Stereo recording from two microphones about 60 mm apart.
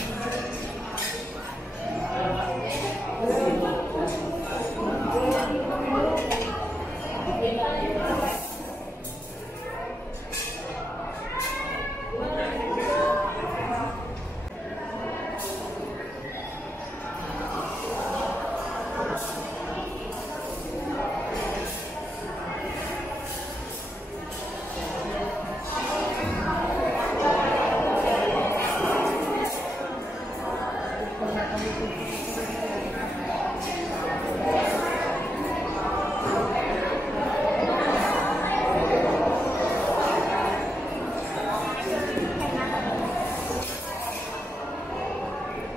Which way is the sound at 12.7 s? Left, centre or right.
Left.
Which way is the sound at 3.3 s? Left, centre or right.
Left.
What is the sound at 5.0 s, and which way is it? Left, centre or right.
Clip-clop, centre.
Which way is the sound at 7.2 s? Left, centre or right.
Left.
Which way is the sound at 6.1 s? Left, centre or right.
Left.